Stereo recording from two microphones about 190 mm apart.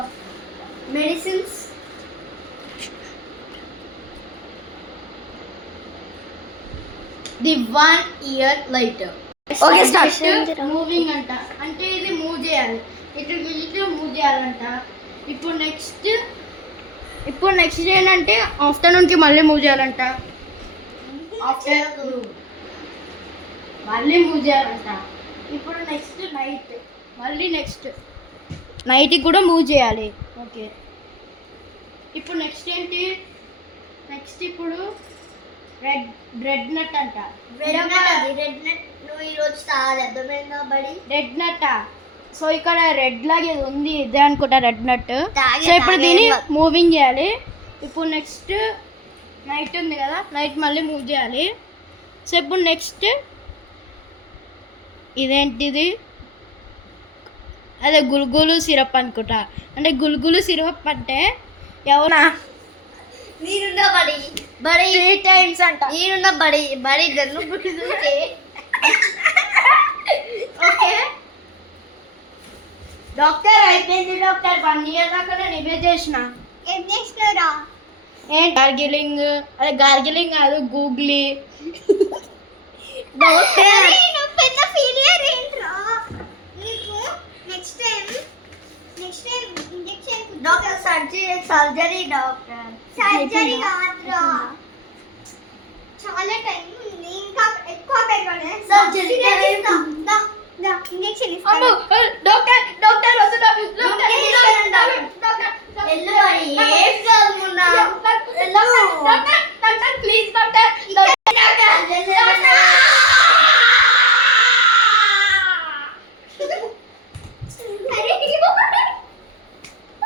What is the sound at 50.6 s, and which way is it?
A woman's voice, 25° left (ahead or behind).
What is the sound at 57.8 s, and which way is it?
A woman's voice, 40° left (ahead or behind).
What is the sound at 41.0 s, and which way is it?
A child's voice, 15° right (ahead or behind).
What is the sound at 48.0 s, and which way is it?
A child's voice, 15° right (ahead or behind).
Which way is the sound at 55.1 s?
40° left (ahead or behind).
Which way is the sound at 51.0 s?
45° left (ahead or behind).